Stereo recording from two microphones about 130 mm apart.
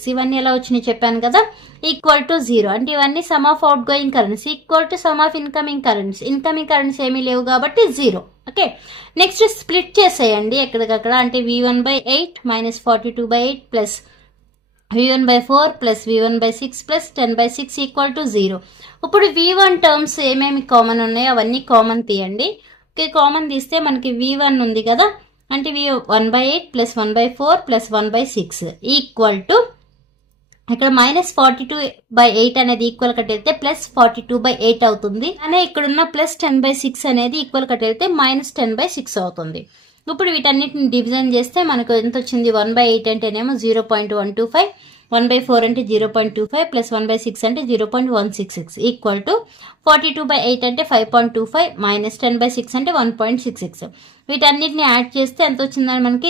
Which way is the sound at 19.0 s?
35° right (ahead or behind).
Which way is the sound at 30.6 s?
40° right (ahead or behind).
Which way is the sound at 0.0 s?
40° right (ahead or behind).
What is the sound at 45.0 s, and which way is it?
A woman's voice, 50° right (ahead or behind).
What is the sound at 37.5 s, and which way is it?
A woman's voice, 40° right (ahead or behind).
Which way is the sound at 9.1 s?
45° right (ahead or behind).